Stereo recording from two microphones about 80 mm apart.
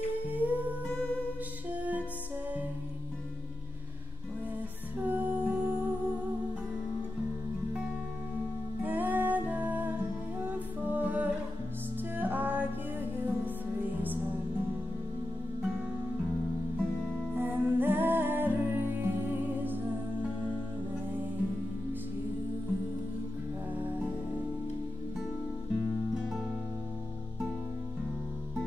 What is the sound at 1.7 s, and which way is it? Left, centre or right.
Music, centre.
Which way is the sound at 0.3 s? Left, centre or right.
Right.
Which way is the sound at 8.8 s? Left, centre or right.
Right.